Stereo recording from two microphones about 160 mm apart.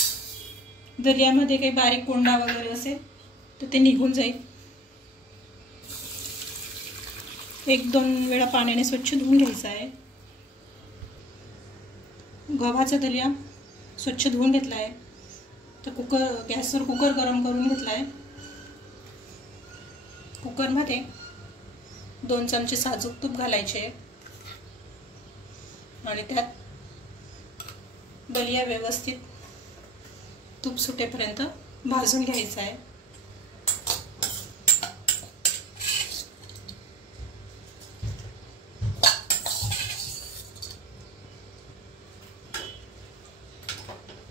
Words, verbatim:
जर यामध्ये काही बारीक कोंडा वगैरे असेल तर ते निघून जाईल। एक दोन वेळा पाण्याने स्वच्छ धुवून घ्यायचं आहे। गव्हाचा दलिया स्वच्छ धुवून घेतला आहे। तर कुकर गॅसवर कुकर गरम करून घेतला आहे। कुकरमध्ये दोन चमचे साजूक तूप घालायचे आणि त्यात दलिया व्यवस्थित तूप सुटेपर्यंत भाजून घ्यायचा आहे।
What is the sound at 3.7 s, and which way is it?
A woman's voice, 50° left (ahead or behind).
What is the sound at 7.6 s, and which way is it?
A woman's voice, 45° left (ahead or behind).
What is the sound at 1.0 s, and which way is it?
Speech, 60° left (ahead or behind).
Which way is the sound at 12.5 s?
50° left (ahead or behind).